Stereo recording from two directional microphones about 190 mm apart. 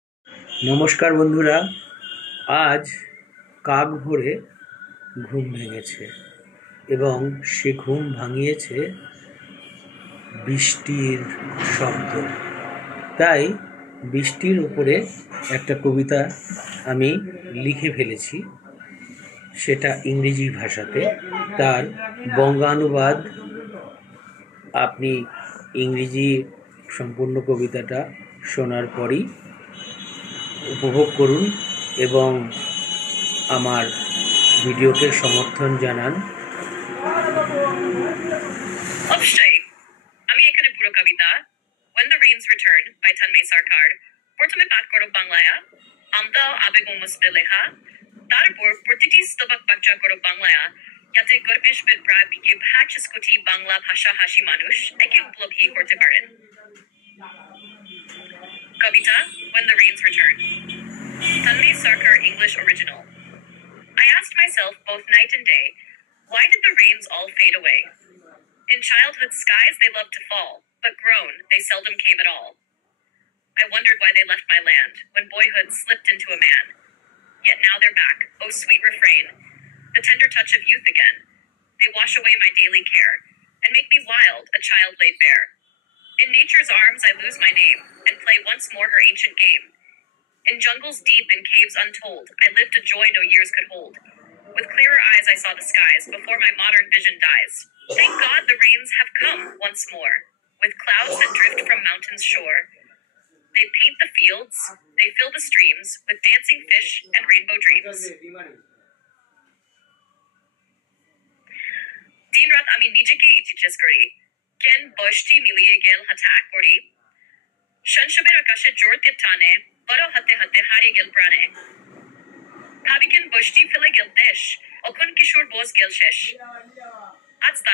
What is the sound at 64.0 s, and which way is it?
A woman's voice, 10° left (ahead or behind).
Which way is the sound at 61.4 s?
10° left (ahead or behind).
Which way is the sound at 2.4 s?
20° right (ahead or behind).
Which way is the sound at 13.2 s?
25° right (ahead or behind).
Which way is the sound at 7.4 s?
25° right (ahead or behind).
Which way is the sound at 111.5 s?
15° left (ahead or behind).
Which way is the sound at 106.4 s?
10° left (ahead or behind).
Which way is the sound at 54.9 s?
10° left (ahead or behind).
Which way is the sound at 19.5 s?
20° right (ahead or behind).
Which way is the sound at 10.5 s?
25° right (ahead or behind).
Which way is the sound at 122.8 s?
15° left (ahead or behind).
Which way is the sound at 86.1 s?
10° left (ahead or behind).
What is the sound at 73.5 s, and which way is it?
Speech, 10° left (ahead or behind).